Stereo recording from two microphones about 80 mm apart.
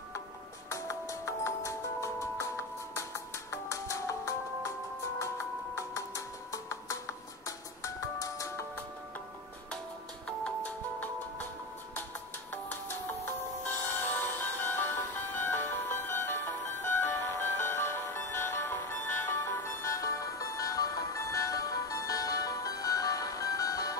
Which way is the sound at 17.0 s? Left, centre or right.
Left.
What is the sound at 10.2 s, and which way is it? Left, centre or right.
Music, centre.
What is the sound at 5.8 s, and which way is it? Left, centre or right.
Music, left.